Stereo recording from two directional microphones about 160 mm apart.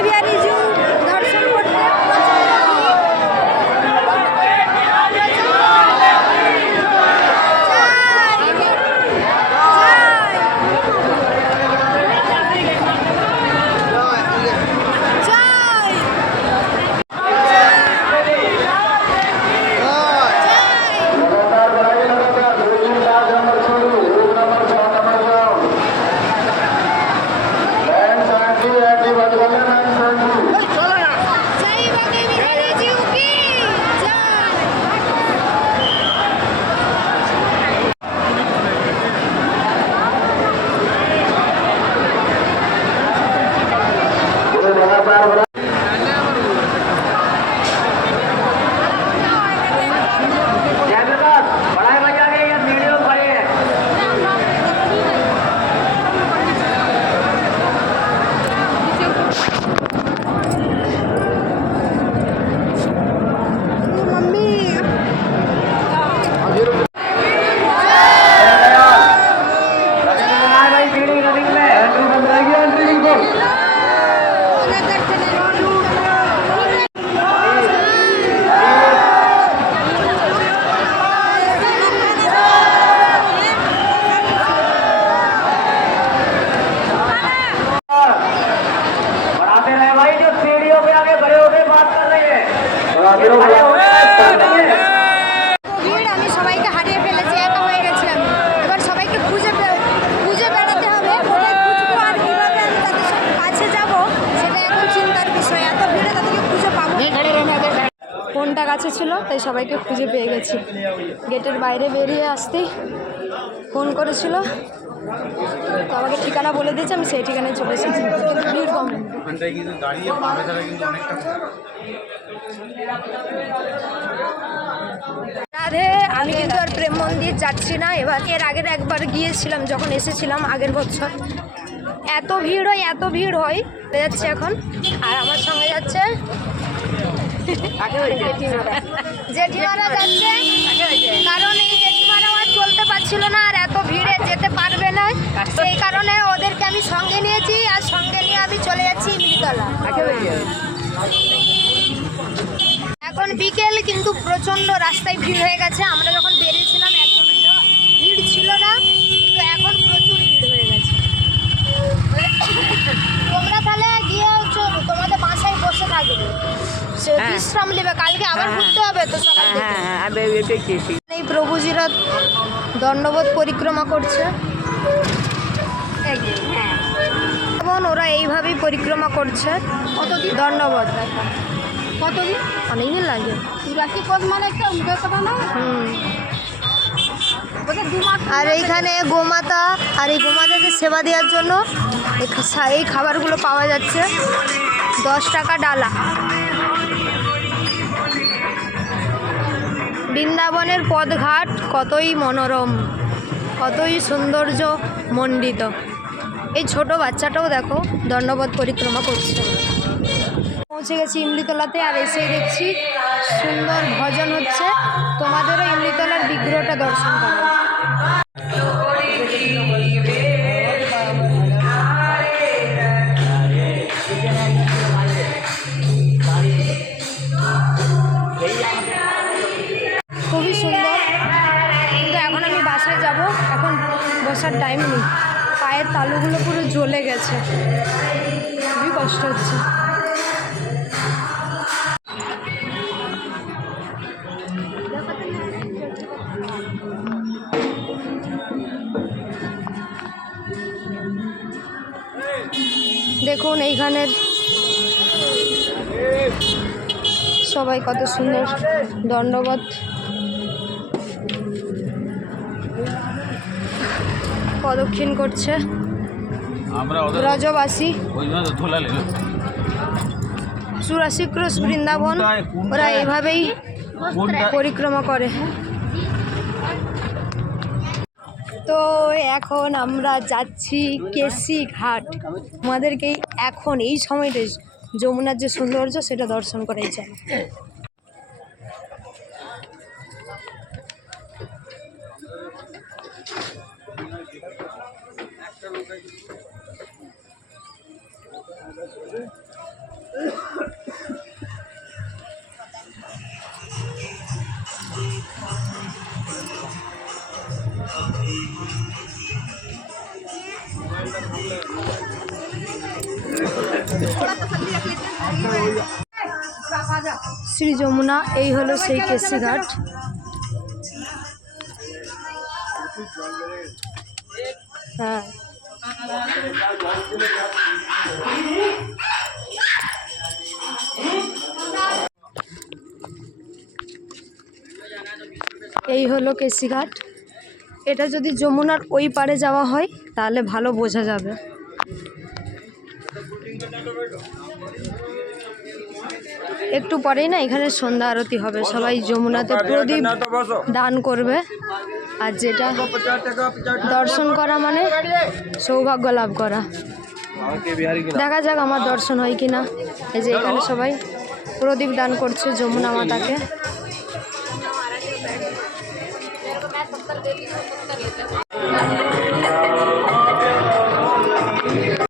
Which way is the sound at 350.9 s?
15° left (ahead or behind).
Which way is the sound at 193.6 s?
Centre (ahead or behind).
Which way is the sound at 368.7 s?
10° right (ahead or behind).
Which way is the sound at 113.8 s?
10° left (ahead or behind).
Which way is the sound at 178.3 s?
10° left (ahead or behind).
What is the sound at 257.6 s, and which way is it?
Speech, 10° left (ahead or behind).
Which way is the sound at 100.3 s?
30° left (ahead or behind).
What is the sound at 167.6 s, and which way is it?
Speech, 10° right (ahead or behind).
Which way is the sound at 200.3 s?
15° left (ahead or behind).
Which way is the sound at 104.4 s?
20° left (ahead or behind).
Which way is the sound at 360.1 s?
Centre (ahead or behind).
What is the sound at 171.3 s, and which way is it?
A man's voice, 10° right (ahead or behind).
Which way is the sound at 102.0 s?
10° left (ahead or behind).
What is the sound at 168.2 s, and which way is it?
A man's voice, 5° left (ahead or behind).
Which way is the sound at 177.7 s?
10° left (ahead or behind).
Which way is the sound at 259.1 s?
25° left (ahead or behind).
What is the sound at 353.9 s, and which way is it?
A man's voice, 25° left (ahead or behind).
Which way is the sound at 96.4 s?
5° left (ahead or behind).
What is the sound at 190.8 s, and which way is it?
Speech, 5° right (ahead or behind).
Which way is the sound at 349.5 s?
10° right (ahead or behind).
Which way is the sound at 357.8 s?
10° left (ahead or behind).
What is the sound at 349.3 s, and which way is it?
Speech, 10° left (ahead or behind).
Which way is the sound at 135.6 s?
Centre (ahead or behind).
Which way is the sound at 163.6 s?
20° right (ahead or behind).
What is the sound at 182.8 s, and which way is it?
Speech, 25° left (ahead or behind).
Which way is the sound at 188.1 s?
Centre (ahead or behind).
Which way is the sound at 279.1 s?
15° left (ahead or behind).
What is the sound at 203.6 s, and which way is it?
Speech, 10° left (ahead or behind).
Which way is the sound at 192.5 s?
15° left (ahead or behind).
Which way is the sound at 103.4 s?
20° left (ahead or behind).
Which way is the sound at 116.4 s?
10° left (ahead or behind).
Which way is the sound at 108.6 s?
10° left (ahead or behind).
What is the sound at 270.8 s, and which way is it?
Speech, centre (ahead or behind).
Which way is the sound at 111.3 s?
15° left (ahead or behind).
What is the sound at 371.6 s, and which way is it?
Music, 5° right (ahead or behind).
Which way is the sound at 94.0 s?
15° right (ahead or behind).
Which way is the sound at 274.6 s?
10° left (ahead or behind).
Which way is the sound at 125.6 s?
10° left (ahead or behind).